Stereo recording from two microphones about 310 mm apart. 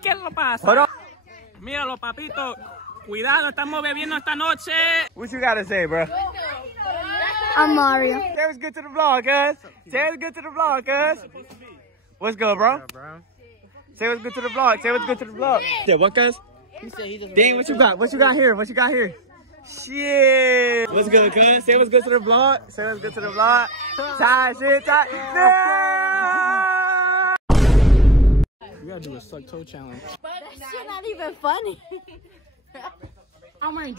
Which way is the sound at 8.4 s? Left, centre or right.
Centre.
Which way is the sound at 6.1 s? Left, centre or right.
Left.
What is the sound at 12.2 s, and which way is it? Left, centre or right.
A man's voice, centre.